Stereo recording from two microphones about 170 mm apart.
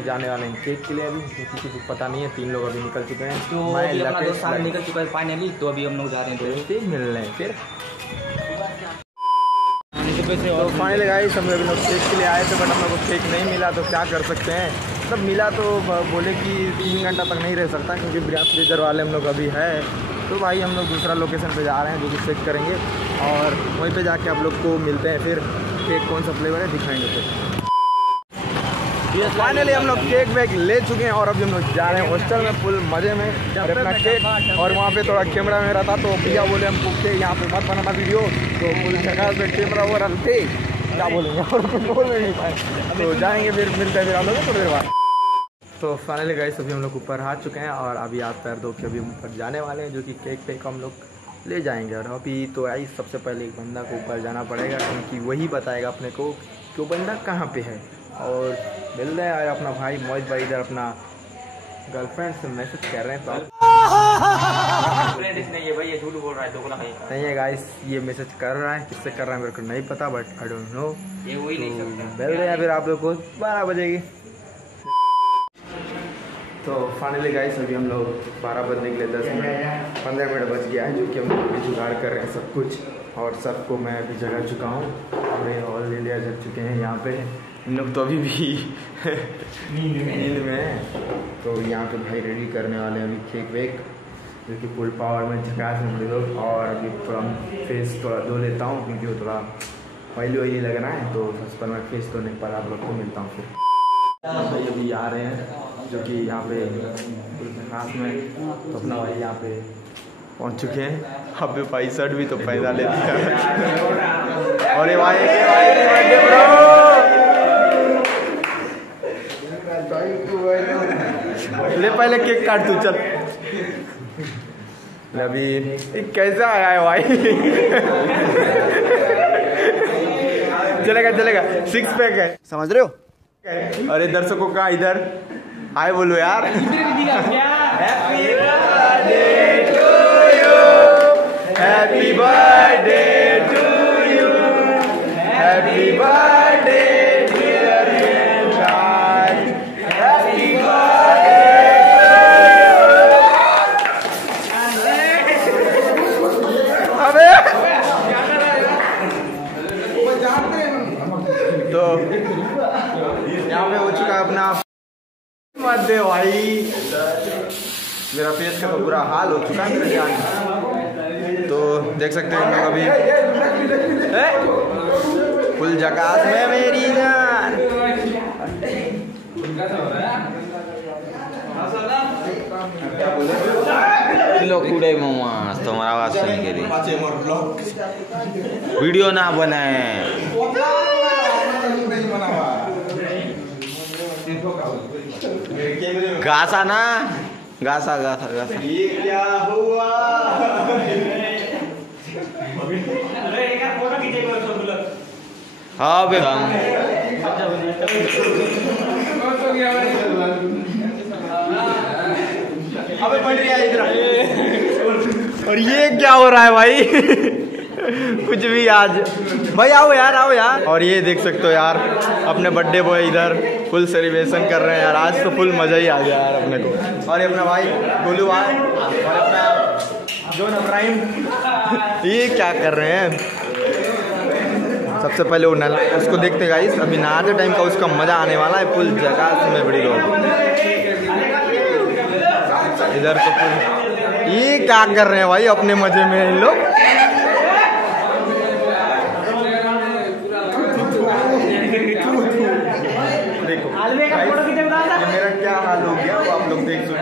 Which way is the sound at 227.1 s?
Centre (ahead or behind).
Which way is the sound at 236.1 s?
5° left (ahead or behind).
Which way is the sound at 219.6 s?
20° left (ahead or behind).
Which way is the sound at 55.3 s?
5° right (ahead or behind).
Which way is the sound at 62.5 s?
10° left (ahead or behind).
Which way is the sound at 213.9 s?
30° left (ahead or behind).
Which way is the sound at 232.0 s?
Centre (ahead or behind).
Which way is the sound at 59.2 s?
10° right (ahead or behind).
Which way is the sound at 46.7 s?
5° right (ahead or behind).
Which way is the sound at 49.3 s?
5° right (ahead or behind).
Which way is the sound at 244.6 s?
Centre (ahead or behind).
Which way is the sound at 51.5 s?
10° right (ahead or behind).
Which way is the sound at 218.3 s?
5° left (ahead or behind).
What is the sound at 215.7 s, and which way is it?
A man's voice, centre (ahead or behind).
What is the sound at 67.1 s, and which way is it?
A man's voice, 10° right (ahead or behind).